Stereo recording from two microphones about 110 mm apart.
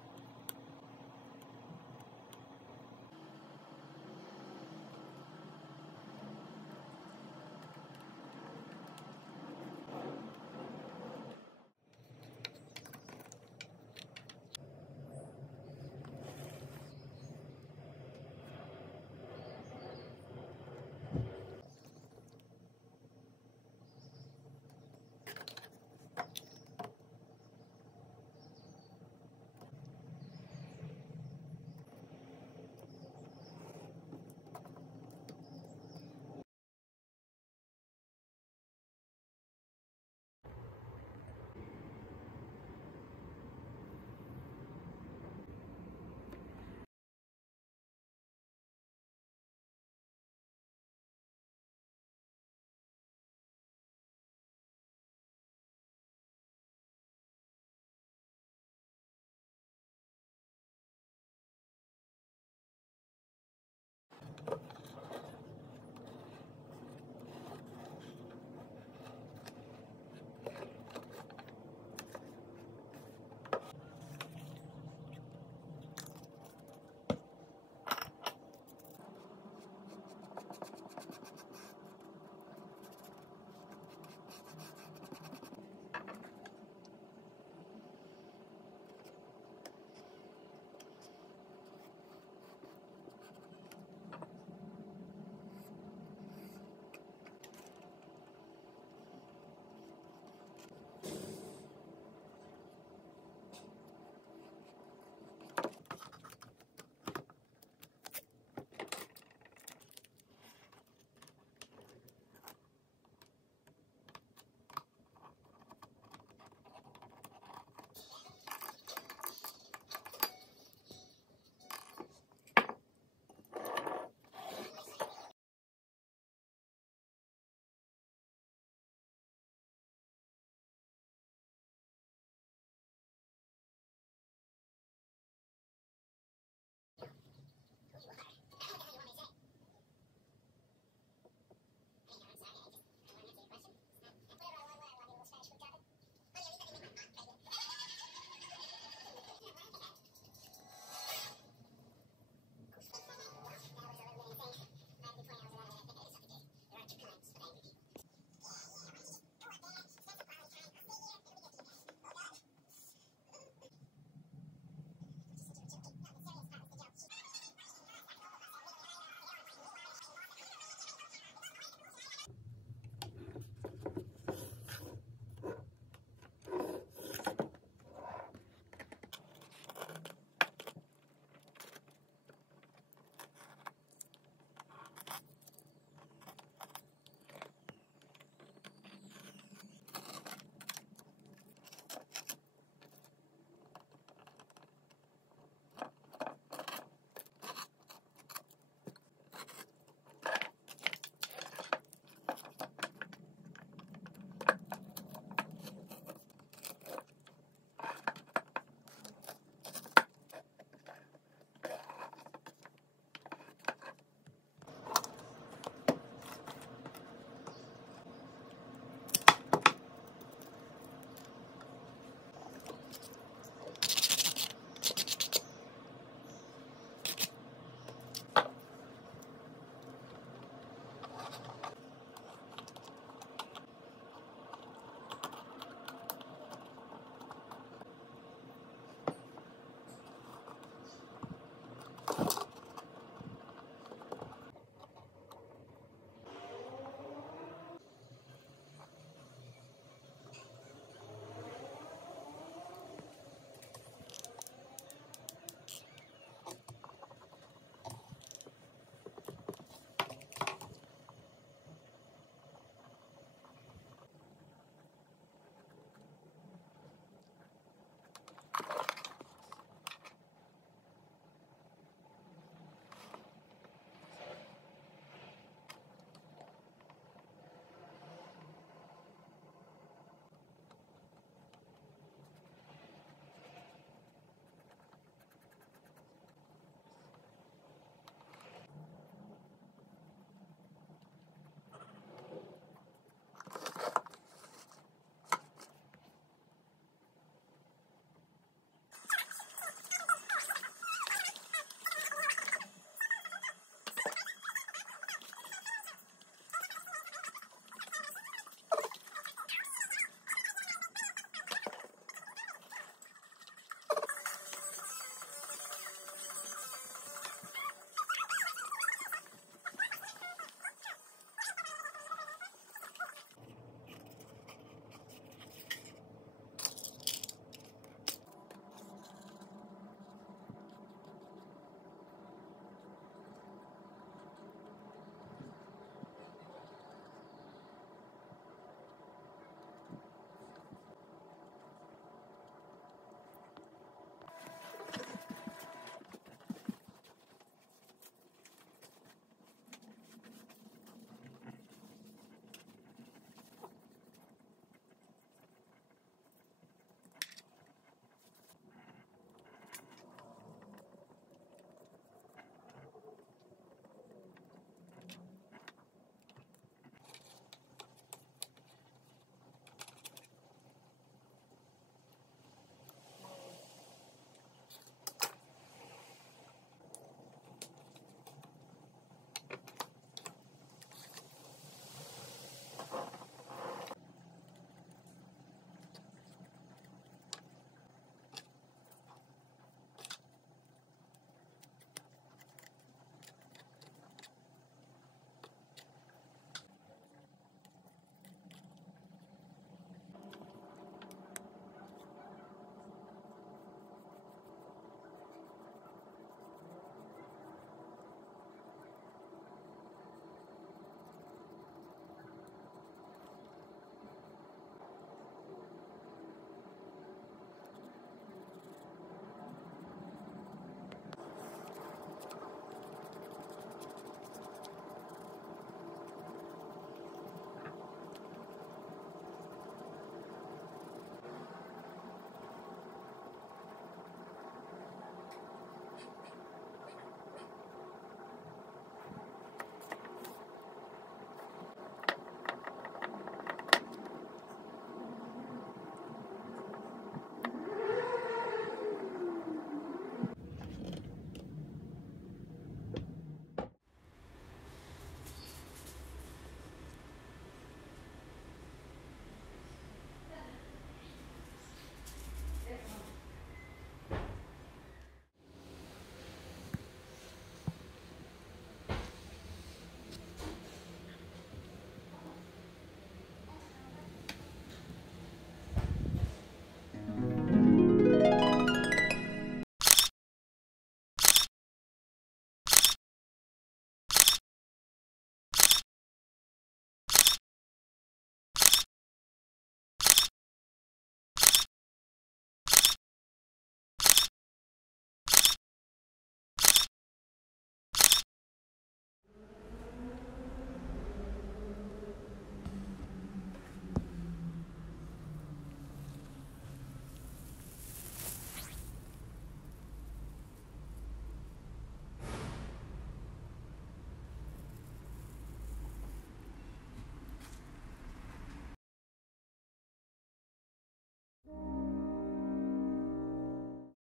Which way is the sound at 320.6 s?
25° left (ahead or behind).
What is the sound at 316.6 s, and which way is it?
Squeal, 15° left (ahead or behind).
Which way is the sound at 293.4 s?
Centre (ahead or behind).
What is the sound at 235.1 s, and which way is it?
Typing, 10° right (ahead or behind).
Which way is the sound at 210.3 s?
5° right (ahead or behind).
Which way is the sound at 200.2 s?
10° right (ahead or behind).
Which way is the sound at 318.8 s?
20° left (ahead or behind).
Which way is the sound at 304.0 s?
30° left (ahead or behind).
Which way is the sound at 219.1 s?
5° left (ahead or behind).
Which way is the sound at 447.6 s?
25° right (ahead or behind).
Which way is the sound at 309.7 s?
25° left (ahead or behind).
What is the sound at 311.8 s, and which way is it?
Dog, 30° left (ahead or behind).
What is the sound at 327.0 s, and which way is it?
Coin, 5° left (ahead or behind).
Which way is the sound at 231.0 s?
5° right (ahead or behind).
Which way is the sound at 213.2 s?
10° right (ahead or behind).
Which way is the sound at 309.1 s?
30° left (ahead or behind).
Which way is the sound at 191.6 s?
Centre (ahead or behind).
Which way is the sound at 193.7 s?
10° right (ahead or behind).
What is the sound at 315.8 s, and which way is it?
Printer, 15° left (ahead or behind).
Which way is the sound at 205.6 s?
Centre (ahead or behind).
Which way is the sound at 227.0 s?
15° right (ahead or behind).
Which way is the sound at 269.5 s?
5° right (ahead or behind).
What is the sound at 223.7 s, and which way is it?
Rub, 5° right (ahead or behind).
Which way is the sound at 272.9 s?
5° right (ahead or behind).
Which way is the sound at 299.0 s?
30° left (ahead or behind).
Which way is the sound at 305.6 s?
25° left (ahead or behind).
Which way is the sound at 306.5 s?
30° left (ahead or behind).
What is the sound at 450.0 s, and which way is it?
Vehicle, 25° right (ahead or behind).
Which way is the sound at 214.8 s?
5° right (ahead or behind).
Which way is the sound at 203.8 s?
Centre (ahead or behind).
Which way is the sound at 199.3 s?
5° right (ahead or behind).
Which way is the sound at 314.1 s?
25° left (ahead or behind).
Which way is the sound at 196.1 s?
5° right (ahead or behind).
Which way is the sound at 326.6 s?
15° left (ahead or behind).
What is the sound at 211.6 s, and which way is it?
Cough, 10° right (ahead or behind).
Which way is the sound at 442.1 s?
10° right (ahead or behind).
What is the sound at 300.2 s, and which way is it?
Dog, 40° left (ahead or behind).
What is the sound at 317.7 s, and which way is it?
Squeak, 25° left (ahead or behind).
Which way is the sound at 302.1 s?
30° left (ahead or behind).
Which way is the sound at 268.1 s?
5° right (ahead or behind).